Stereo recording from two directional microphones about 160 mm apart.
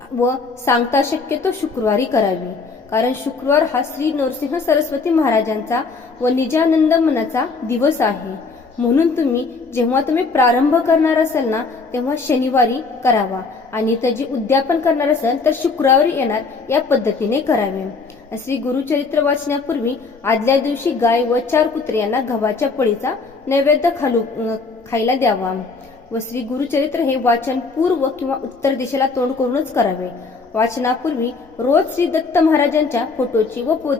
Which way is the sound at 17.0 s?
15° left (ahead or behind).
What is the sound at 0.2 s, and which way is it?
A woman's voice, 15° left (ahead or behind).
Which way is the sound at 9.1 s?
15° left (ahead or behind).